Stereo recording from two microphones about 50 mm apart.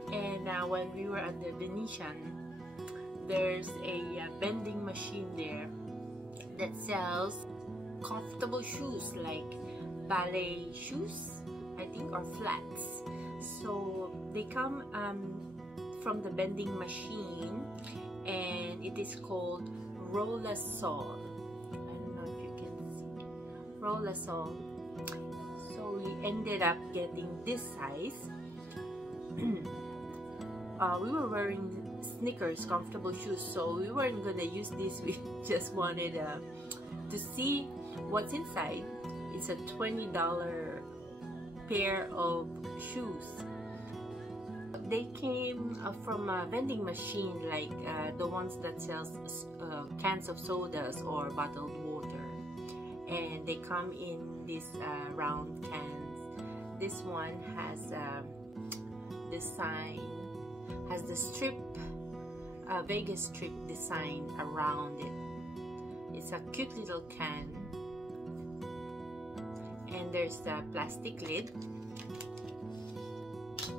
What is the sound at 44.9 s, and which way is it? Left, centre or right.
Speech, right.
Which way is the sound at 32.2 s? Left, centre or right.
Right.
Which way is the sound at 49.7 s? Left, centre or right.
Right.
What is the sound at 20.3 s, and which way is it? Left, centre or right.
Speech, right.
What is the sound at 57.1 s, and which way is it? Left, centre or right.
Speech, right.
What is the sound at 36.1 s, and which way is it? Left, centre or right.
Speech, right.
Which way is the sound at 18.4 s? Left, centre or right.
Right.